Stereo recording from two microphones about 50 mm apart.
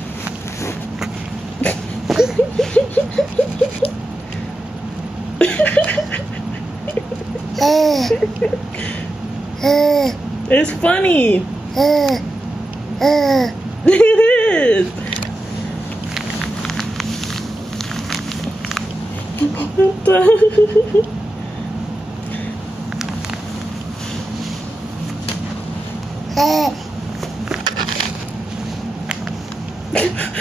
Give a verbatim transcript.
It's funny. It is.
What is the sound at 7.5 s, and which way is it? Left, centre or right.
Speech, centre.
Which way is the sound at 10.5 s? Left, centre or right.
Left.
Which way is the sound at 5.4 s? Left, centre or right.
Left.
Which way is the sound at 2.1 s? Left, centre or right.
Centre.